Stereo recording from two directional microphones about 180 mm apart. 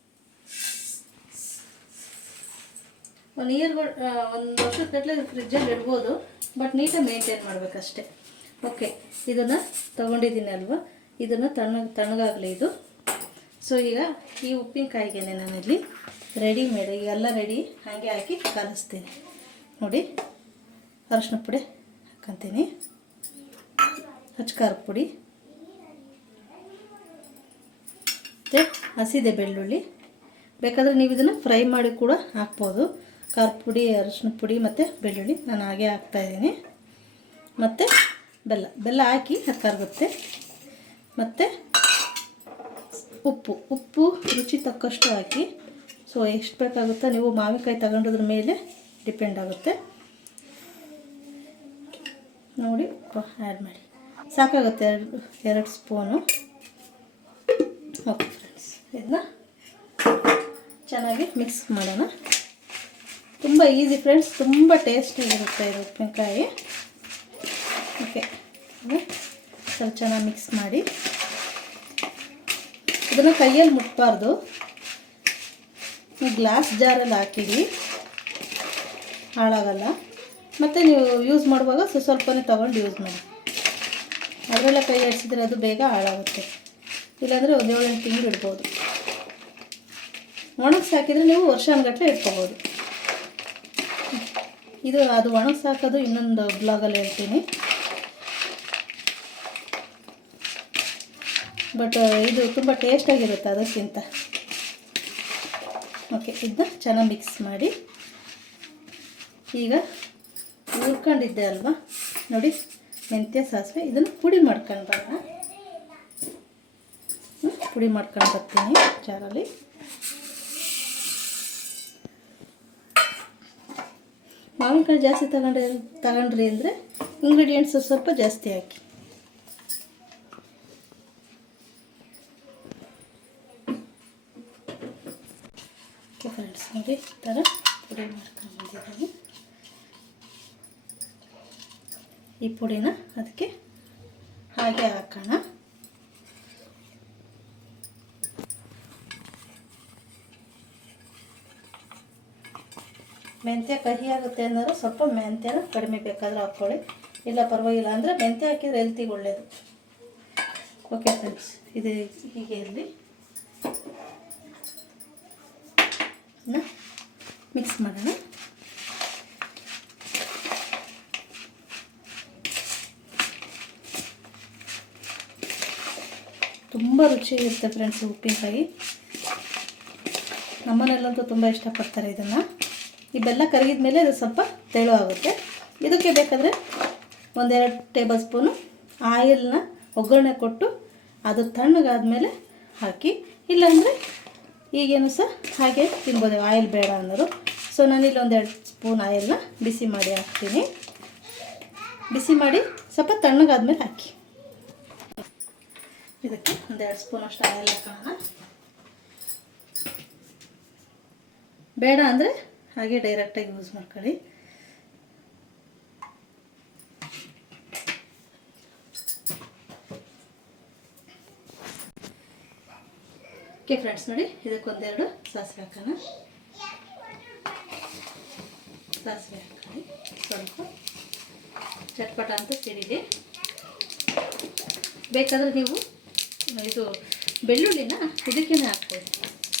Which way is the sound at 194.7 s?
35° left (ahead or behind).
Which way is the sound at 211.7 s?
40° left (ahead or behind).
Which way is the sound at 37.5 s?
30° left (ahead or behind).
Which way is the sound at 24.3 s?
40° left (ahead or behind).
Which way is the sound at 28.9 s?
40° left (ahead or behind).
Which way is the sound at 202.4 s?
35° left (ahead or behind).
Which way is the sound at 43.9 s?
45° left (ahead or behind).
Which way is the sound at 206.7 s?
35° left (ahead or behind).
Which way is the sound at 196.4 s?
40° left (ahead or behind).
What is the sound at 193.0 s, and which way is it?
A woman's voice, 35° left (ahead or behind).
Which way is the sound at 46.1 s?
35° left (ahead or behind).